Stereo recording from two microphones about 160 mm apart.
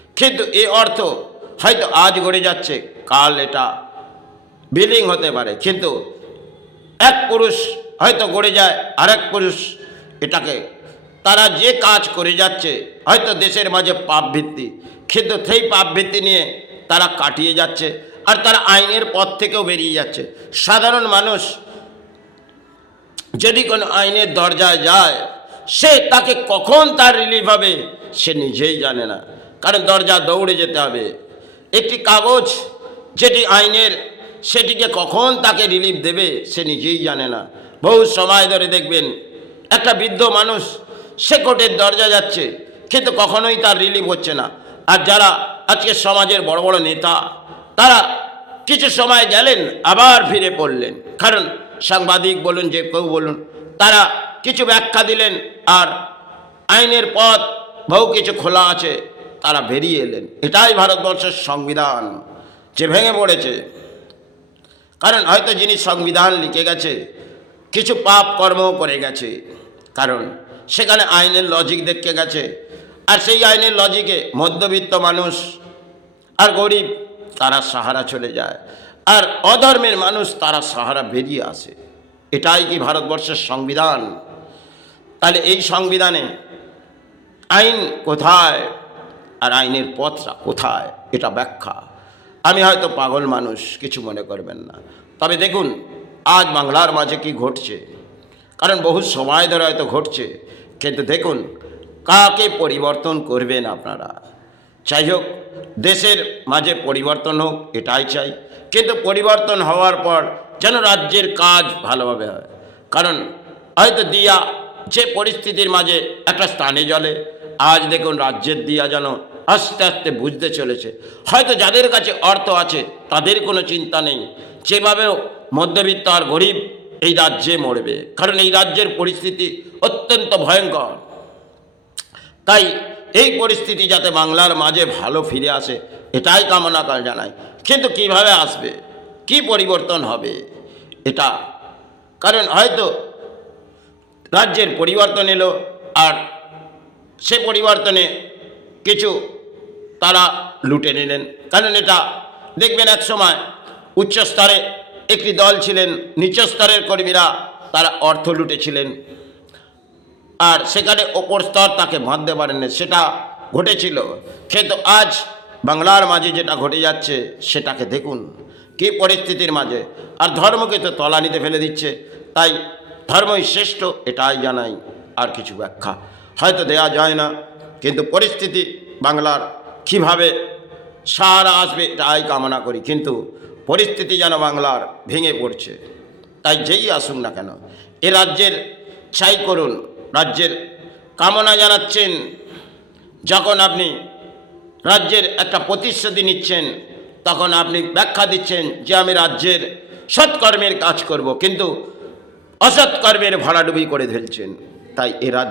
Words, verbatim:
কিন্তু এই অর্থ হয়তো আজ গড়ে যাচ্ছে, কাল এটা বিলীন হতে পারে। কিন্তু এক পুরুষ হয়তো গড়ে যায়, আরেক পুরুষ এটাকে, তারা যে কাজ করে যাচ্ছে হয়তো দেশের মাঝে পাপ ভিত্তি, কিন্তু সেই পাপ ভিত্তি নিয়ে তারা কাটিয়ে যাচ্ছে, আর তারা আইনের পথ থেকেও বেরিয়ে যাচ্ছে। সাধারণ মানুষ যদি কোনো আইনের দরজায় যায়, সে তাকে কখন তার রিলিফ হবে সে নিজেই জানে না, কারণ দরজা দৌড়ে যেতে হবে। একটি কাগজ যেটি আইনের, সেটিকে কখন তাকে রিলিফ দেবে সে নিজেই জানে না। বহু সময় ধরে দেখবেন একটা বৃদ্ধ মানুষ, সে কোর্টের দরজা যাচ্ছে, কিন্তু কখনোই তার রিলিফ হচ্ছে না। আর যারা আজকে সমাজের বড় বড় নেতা, তারা কিছু সময় গেলেন আবার ফিরে পড়লেন, কারণ সাংবাদিক বলুন, যে কেউ বলুন, তারা কিছু ব্যাখ্যা দিলেন আর আইনের পথ বহু কিছু খোলা আছে, তারা বেরিয়ে এলেন। এটাই ভারতবর্ষের সংবিধান যে ভেঙে পড়েছে। কারণ হয়তো যিনি সংবিধান লিখে গেছে কিছু পাপ কর্ম করে গেছে, কারণ সেখানে আইনের লজিক দেখে গেছে, আর সেই আইনের লজিকে মধ্যবিত্ত মানুষ আর গরিব তারা সাহারা চলে যায়, আর অধর্মের মানুষ তারা সাহারা বেরিয়ে আসে। এটাই কি ভারতবর্ষের সংবিধান? তাহলে এই সংবিধানে আইন কোথায় আর আইনের পথটা কোথায়, এটা ব্যাখ্যা। আমি হয়তো পাগল মানুষ, কিছু মনে করবেন না, তবে দেখুন আজ বাংলার মাঝে কি ঘটছে, কারণ বহু সময় ধরে হয়তো ঘটছে, কিন্তু দেখুন কাকে পরিবর্তন করবেন আপনারা। যাই হোক, দেশের মাঝে পরিবর্তন হোক এটাই চাই, কিন্তু পরিবর্তন হওয়ার পর যেন রাজ্যের কাজ ভালোভাবে হয়। কারণ হয়তো দিয়া যে পরিস্থিতির মাঝে একটা স্থানে জ্বলে, আজ দেখুন রাজ্যের দিয়া যেন আস্তে আস্তে বুঝতে চলেছে। হয়তো যাদের কাছে অর্থ আছে তাদের কোনো চিন্তা নেই, যেভাবেও মধ্যবিত্ত আর গরিব এই রাজ্যে মরবে, কারণ এই রাজ্যের পরিস্থিতি অত্যন্ত ভয়ঙ্কর। তাই এই পরিস্থিতি যাতে বাংলার মাঝে ভালো ফিরে আসে এটাই কামনা করে জানাই। কিন্তু কিভাবে আসবে, কি পরিবর্তন হবে এটা, কারণ হয়তো রাজ্যের পরিবর্তন এলো আর সে পরিবর্তনে কিছু তারা লুটে নিলেন। কারণ এটা দেখবেন এক সময় উচ্চ স্তরে একটি দল ছিলেন, নিচ স্তরের কর্মীরা তারা অর্থ লুটেছিলেন, আর সেখানে ওপর স্তর তাকে বাঁধতে পারেননি, সেটা ঘটেছিল। কিন্তু আজ বাংলার মাঝে যেটা ঘটে যাচ্ছে সেটাকে দেখুন কি পরিস্থিতির মাঝে, আর ধর্মকে তো তলানিতে ফেলে দিচ্ছে। তাই ধর্মই শ্রেষ্ঠ এটাই জানাই, আর কিছু ব্যাখ্যা হয়তো দেয়া যায় না, কিন্তু পরিস্থিতি বাংলার কীভাবে সারা আসবে এটাই কামনা করি। কিন্তু পরিস্থিতি যেন বাংলার ভেঙে পড়ছে, তাই যেই আসুন না কেন এ রাজ্যের চাই করুন, রাজ্যের কামনা জানাচ্ছেন। যখন আপনি রাজ্যের একটা প্রতিশ্রুতি নিচ্ছেন, তখন আপনি ব্যাখ্যা দিচ্ছেন যে আমি রাজ্যের সৎকর্মের কাজ করব, কিন্তু অসৎকর্মের ভরাডুবি করে ফেলছেন। তাই এ রাজ্য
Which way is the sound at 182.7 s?
15° right (ahead or behind).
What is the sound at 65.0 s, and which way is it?
A man's voice, 20° right (ahead or behind).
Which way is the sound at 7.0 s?
10° right (ahead or behind).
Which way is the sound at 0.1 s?
15° right (ahead or behind).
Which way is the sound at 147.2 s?
10° right (ahead or behind).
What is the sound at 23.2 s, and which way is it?
A man's voice, 20° right (ahead or behind).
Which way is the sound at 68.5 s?
15° right (ahead or behind).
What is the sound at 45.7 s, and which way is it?
A man's voice, 10° right (ahead or behind).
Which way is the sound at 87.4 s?
15° right (ahead or behind).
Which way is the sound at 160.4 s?
15° right (ahead or behind).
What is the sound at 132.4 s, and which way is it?
A man's voice, 20° right (ahead or behind).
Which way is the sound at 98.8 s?
10° right (ahead or behind).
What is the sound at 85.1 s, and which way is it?
A man's voice, 15° right (ahead or behind).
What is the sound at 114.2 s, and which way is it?
A man's voice, 15° right (ahead or behind).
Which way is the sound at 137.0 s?
15° right (ahead or behind).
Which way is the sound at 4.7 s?
15° right (ahead or behind).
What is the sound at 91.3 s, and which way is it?
A man's voice, 15° right (ahead or behind).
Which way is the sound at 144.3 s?
15° right (ahead or behind).